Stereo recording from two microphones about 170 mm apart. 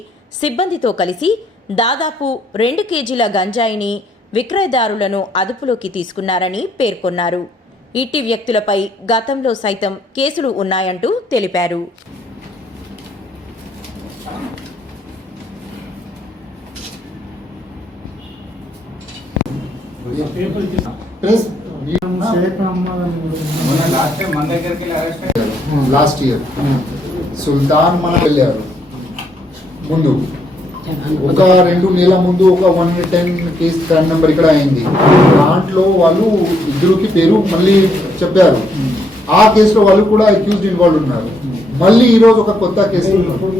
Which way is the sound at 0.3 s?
30° left (ahead or behind).